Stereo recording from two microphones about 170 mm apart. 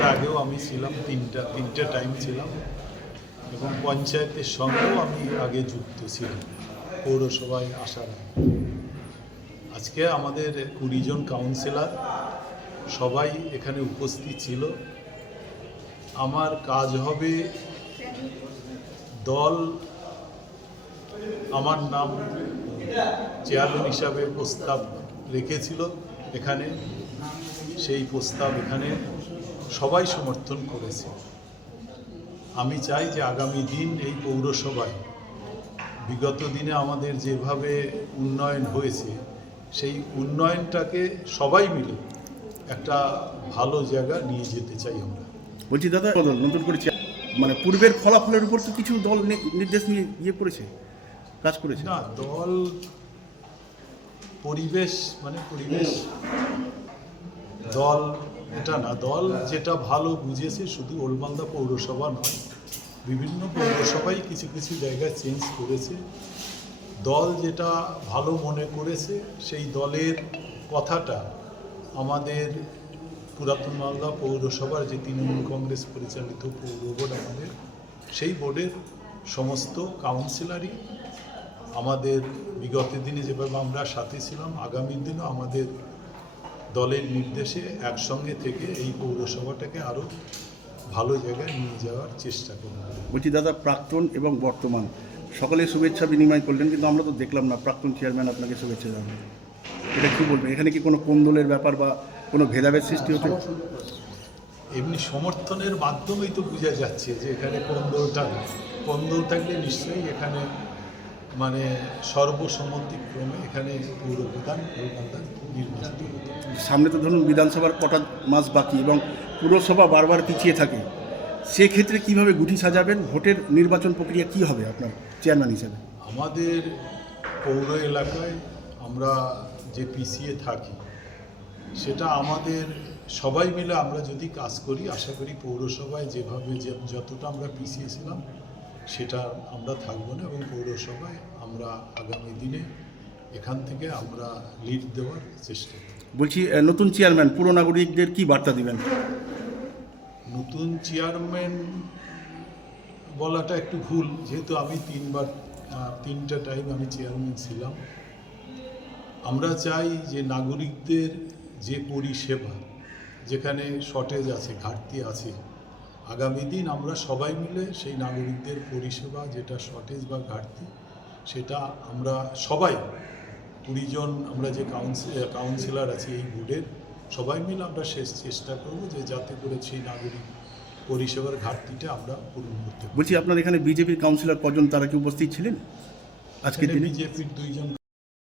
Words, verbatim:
আগেও আমি ছিলাম তিনটা তিনটা টাইম ছিলাম এবং পঞ্চায়েতের সঙ্গেও আমি আগে যুক্ত ছিলাম পৌরসভায় আসার আগে। আজকে আমাদের কুড়ি জন কাউন্সিলর সবাই এখানে উপস্থিত ছিল। আমার কাজ হবে দল আমার নাম চেয়ারম্যান হিসাবে প্রস্তাব রেখেছিল, এখানে সেই প্রস্তাব এখানে সবাই সমর্থন করেছে। আমি চাই যে আগামী দিন এই পৌরসভায় বিগত দিনে আমাদের যেভাবে উন্নয়ন হয়েছে সেই উন্নয়নটাকে সবাই মিলে একটা ভালো জায়গা নিয়ে যেতে চাই আমরা। বলছি দাদা, নতুন করে মানে পূর্বের ফলাফলের উপর তো কিছু দল নির্দেশ নিয়ে ইয়ে করেছে, কাজ করেছে না দল পরিবেশ মানে পরিবেশ দল এটা না, দল যেটা ভালো বুঝেছে শুধু ওলমালদা পৌরসভা নয়, বিভিন্ন পৌরসভায় কিছু কিছু জায়গায় চেঞ্জ করেছে। দল যেটা ভালো মনে করেছে সেই দলের কথাটা আমাদের পুরাতন মালদা পৌরসভার যে তৃণমূল কংগ্রেস পরিচালিত পৌর বোর্ড আমাদের, সেই বোর্ডের সমস্ত কাউন্সিলরই আমাদের বিগত দিনে যেভাবে আমরা সাথে ছিলাম, আগামী দিনও আমাদের দলের নির্দেশে একসঙ্গে থেকে এই পৌরসভাটাকে আরও ভালো জায়গায় নিয়ে যাওয়ার চেষ্টা করব। বলছি দাদা, প্রাক্তন এবং বর্তমান সকলে শুভেচ্ছা বিনিময় করলেন, কিন্তু আমরা তো দেখলাম না প্রাক্তন চেয়ারম্যান আপনাকে শুভেচ্ছা জানাবেন, এটা কী বলবেন? এখানে কি কোনো কোন্দলের ব্যাপার বা কোনো ভেদাভেদ সৃষ্টি হতে? এমনি সমর্থনের মাধ্যমেই তো বোঝা যাচ্ছে যে এখানে কোন্দলটা না। কোন্দল থাকলে নিশ্চয়ই এখানে মানে সর্বসম্মতিক্রমে এখানে পৌর প্রধান নির্বাচিত হতো। সামনে তো ধরুন বিধানসভার কটা মাস বাকি এবং পুরসভা বারবার পিছিয়ে থাকে, সেক্ষেত্রে কীভাবে গুটি সাজাবেন? ভোটের নির্বাচন প্রক্রিয়া কী হবে আপনার চেয়ারম্যান হিসেবে? আমাদের পৌর এলাকায় আমরা যে পিছিয়ে থাকি সেটা আমাদের সবাই মিলে আমরা যদি কাজ করি, আশা করি পৌরসভায় যেভাবে যে যতটা আমরা পিছিয়েছিলাম সেটা আমরা থাকবো না এবং পৌরসভায় আমরা আগামী দিনে এখান থেকে আমরা লিড দেওয়ার চেষ্টা করি। বলছি নতুন চেয়ারম্যান পুরো নাগরিকদের কী বার্তা দিবেন? নতুন চেয়ারম্যান বলাটা একটু ভুল, যেহেতু আমি তিনবার তিনটা টাইম আমি চেয়ারম্যান ছিলাম। আমরা চাই যে নাগরিকদের যে পরিষেবা যেখানে শর্টেজ আছে, ঘাটতি আছে, আগামী দিন আমরা সবাই মিলে সেই নাগরিকদের পরিষেবা যেটা শর্টেজ বা ঘাটতি সেটা আমরা সবাই কুড়ি জন আমরা যে কাউন্সিল কাউন্সিলর আছি এই বোর্ডের সবাই মিলে আমরা শেষ চেষ্টা করব যে যাতে করে সেই নাগরিক পরিষেবার ঘাটতিটা আমরা পূরণ করতে পারি। বলছি আপনার এখানে বিজেপির কাউন্সিলর কজন, তারা কি উপস্থিত ছিলেন আজকে? বিজেপির দুইজন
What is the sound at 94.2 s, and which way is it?
A man's voice, 60° right (ahead or behind).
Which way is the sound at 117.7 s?
55° right (ahead or behind).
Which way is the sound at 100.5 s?
65° right (ahead or behind).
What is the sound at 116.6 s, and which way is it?
A man's voice, 60° right (ahead or behind).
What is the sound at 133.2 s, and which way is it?
A man's voice, 20° left (ahead or behind).